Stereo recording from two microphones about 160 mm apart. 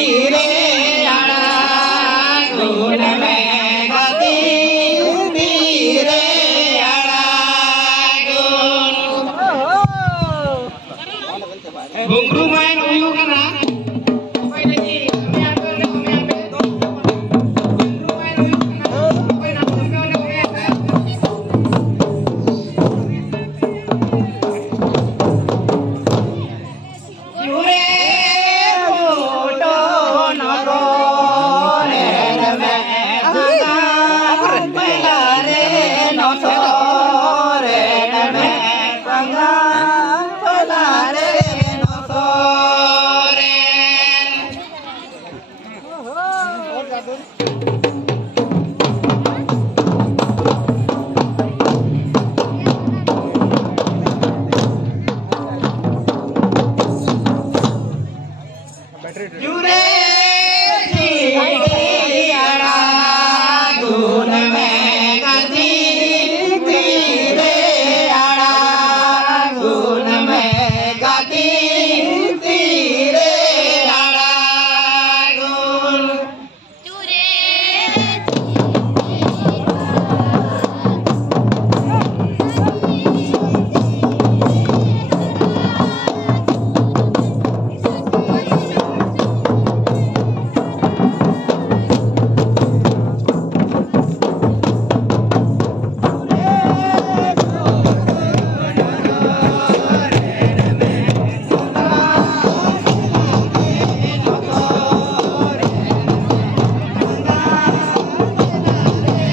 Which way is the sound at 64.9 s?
90° left.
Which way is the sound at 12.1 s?
55° left (ahead or behind).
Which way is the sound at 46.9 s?
75° left (ahead or behind).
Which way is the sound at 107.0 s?
45° right (ahead or behind).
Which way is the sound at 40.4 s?
20° left (ahead or behind).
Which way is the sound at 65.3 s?
90° left.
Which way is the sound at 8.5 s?
30° left (ahead or behind).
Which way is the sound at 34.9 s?
25° left (ahead or behind).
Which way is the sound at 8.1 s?
50° left (ahead or behind).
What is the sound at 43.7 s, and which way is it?
Singing, 90° left.